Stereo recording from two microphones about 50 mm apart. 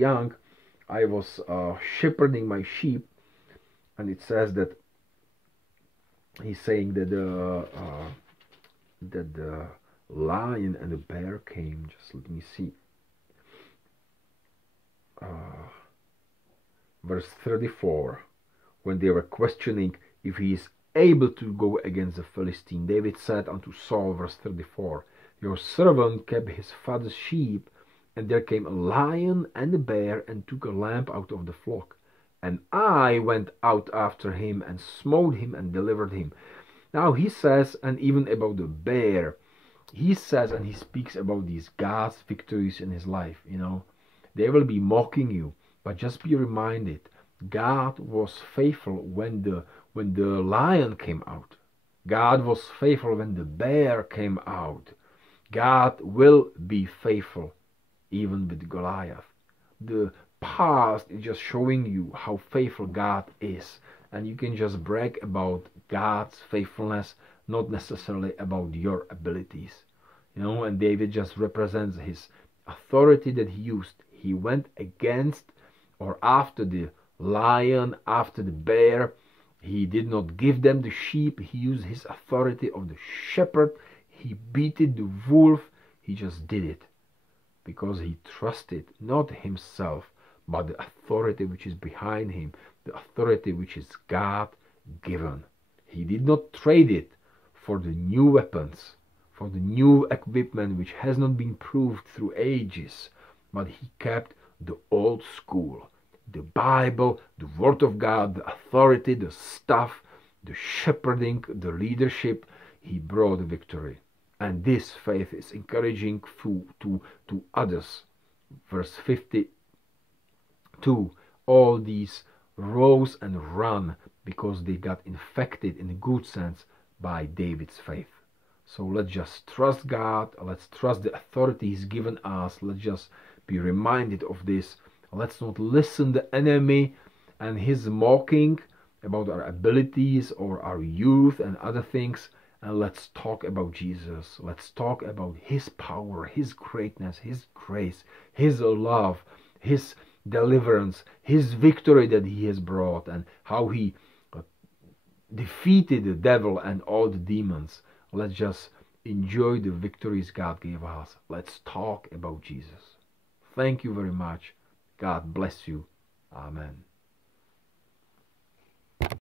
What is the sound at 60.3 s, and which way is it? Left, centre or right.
Speech, centre.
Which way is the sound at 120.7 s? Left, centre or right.
Centre.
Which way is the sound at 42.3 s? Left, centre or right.
Centre.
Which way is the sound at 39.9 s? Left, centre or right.
Centre.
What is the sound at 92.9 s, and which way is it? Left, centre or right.
Speech, centre.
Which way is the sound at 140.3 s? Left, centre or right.
Centre.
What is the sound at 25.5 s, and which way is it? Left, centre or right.
Speech, right.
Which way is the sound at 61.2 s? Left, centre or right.
Right.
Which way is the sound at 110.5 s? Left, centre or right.
Centre.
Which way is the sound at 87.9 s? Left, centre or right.
Centre.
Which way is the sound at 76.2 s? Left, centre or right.
Centre.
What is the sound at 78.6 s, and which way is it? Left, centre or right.
Speech, centre.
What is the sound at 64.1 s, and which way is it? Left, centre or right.
Speech, right.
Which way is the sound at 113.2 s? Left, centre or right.
Centre.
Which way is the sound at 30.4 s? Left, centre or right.
Right.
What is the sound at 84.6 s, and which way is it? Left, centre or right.
Speech, centre.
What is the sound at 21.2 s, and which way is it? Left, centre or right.
Speech, right.